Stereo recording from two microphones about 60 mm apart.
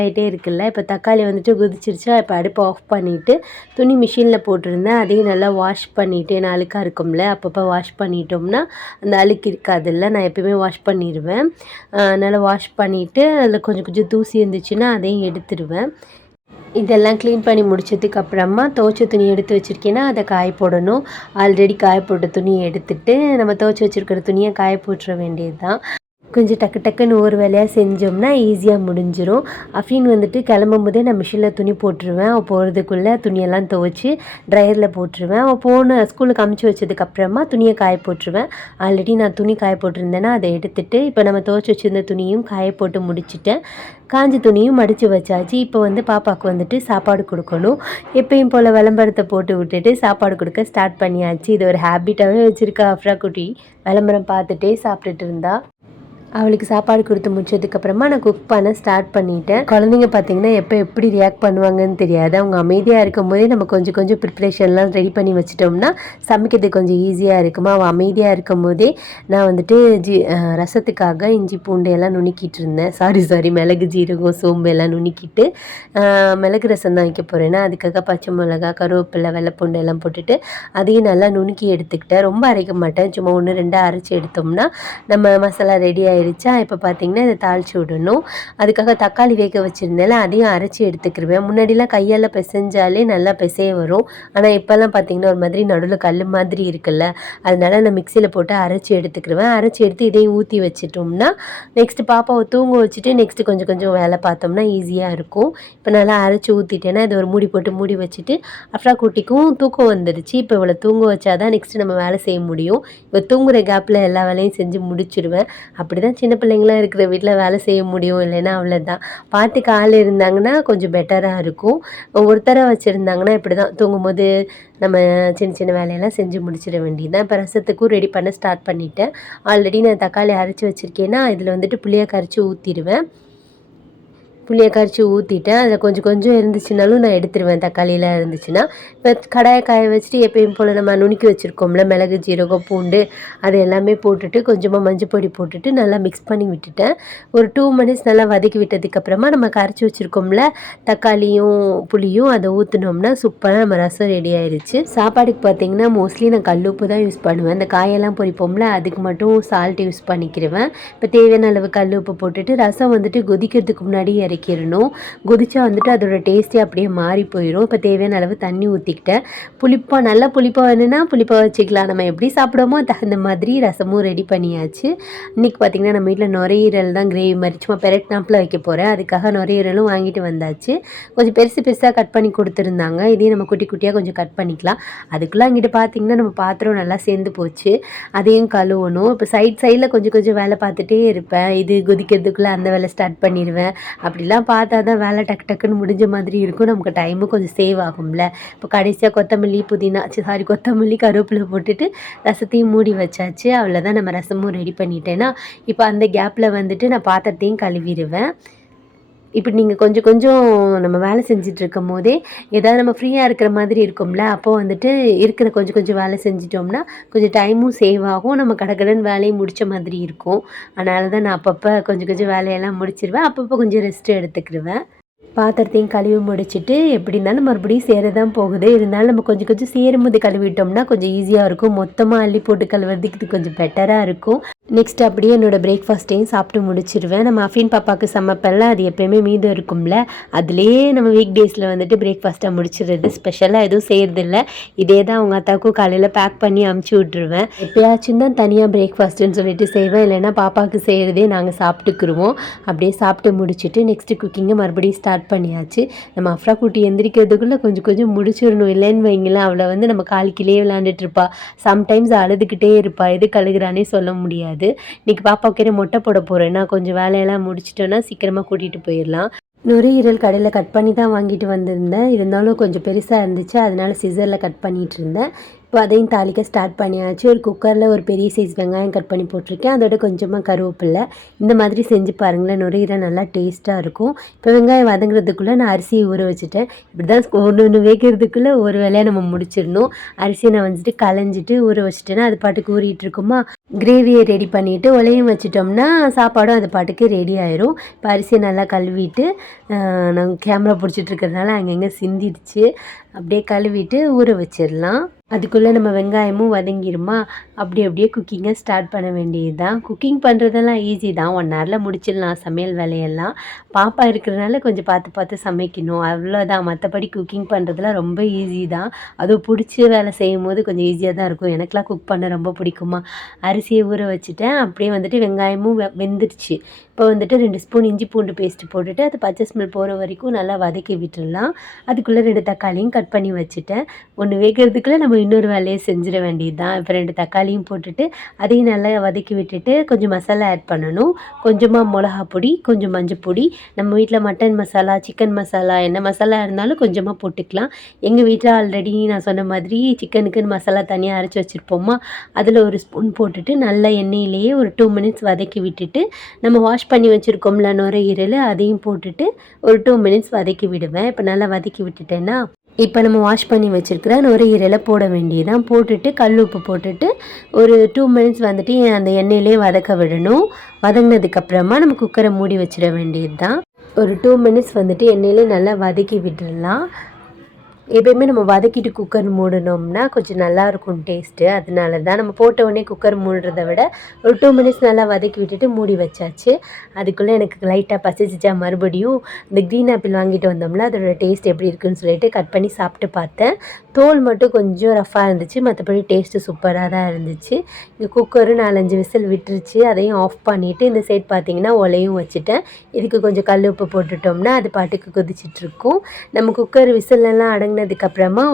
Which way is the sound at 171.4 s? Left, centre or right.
Right.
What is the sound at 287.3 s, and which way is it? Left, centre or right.
Speech, left.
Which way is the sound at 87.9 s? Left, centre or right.
Left.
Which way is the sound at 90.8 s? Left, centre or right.
Left.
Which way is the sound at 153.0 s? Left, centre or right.
Left.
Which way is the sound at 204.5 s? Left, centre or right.
Left.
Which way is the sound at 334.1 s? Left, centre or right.
Left.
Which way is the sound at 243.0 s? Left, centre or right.
Centre.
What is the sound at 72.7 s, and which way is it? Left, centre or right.
Speech, left.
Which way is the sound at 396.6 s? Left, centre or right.
Left.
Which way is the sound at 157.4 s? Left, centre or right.
Left.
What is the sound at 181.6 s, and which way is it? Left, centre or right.
A woman's voice, left.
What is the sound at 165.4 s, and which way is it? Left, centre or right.
A woman's voice, left.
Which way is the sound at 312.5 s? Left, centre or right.
Left.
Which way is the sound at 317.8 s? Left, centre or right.
Left.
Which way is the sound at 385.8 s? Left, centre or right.
Left.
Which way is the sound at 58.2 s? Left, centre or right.
Left.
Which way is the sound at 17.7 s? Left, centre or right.
Centre.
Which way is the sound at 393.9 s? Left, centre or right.
Left.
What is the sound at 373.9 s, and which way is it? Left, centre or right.
A woman's voice, left.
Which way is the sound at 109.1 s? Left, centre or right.
Left.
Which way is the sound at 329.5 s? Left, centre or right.
Left.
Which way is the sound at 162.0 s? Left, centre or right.
Left.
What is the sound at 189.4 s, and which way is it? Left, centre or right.
A woman's voice, left.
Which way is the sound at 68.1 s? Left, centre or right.
Left.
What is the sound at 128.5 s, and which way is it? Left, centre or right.
A woman's voice, left.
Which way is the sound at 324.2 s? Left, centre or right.
Left.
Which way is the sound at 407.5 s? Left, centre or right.
Left.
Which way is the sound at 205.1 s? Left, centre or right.
Centre.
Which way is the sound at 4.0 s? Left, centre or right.
Left.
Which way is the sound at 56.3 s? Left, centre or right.
Left.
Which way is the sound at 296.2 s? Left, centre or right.
Left.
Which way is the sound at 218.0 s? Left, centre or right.
Left.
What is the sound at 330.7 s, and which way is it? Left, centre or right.
Speech, left.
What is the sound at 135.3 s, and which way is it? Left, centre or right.
A woman's voice, left.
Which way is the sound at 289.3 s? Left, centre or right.
Left.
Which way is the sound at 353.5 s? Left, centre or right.
Left.